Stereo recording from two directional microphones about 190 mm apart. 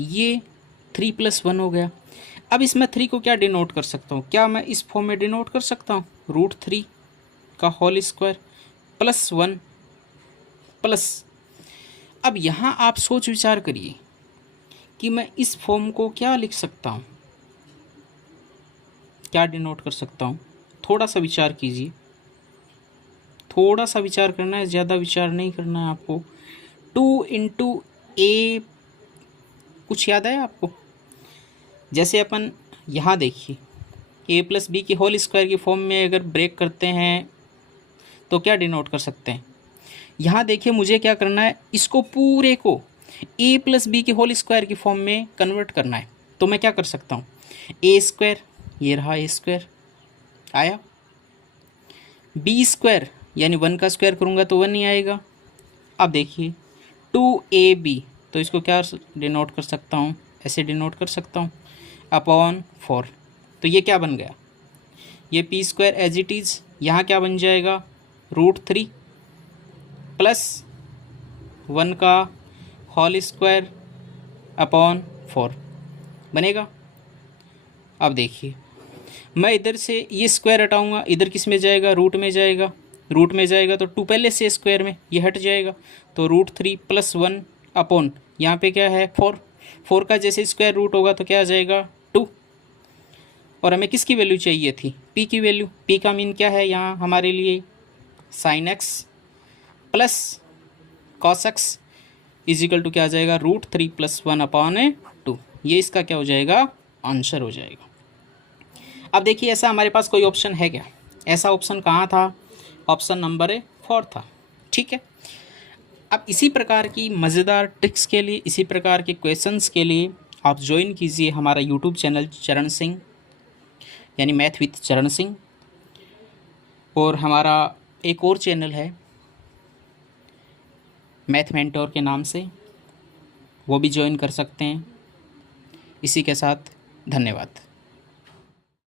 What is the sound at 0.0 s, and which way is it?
Speech, 45° left (ahead or behind).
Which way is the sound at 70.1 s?
40° left (ahead or behind).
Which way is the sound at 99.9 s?
40° left (ahead or behind).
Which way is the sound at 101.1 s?
40° left (ahead or behind).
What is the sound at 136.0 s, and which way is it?
Speech, 40° left (ahead or behind).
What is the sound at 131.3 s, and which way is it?
Speech, 45° left (ahead or behind).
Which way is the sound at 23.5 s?
40° left (ahead or behind).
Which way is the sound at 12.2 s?
45° left (ahead or behind).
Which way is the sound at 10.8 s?
45° left (ahead or behind).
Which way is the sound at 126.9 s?
35° left (ahead or behind).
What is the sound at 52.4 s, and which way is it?
Speech, 40° left (ahead or behind).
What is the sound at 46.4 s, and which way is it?
Speech, 40° left (ahead or behind).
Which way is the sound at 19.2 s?
40° left (ahead or behind).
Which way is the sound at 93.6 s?
40° left (ahead or behind).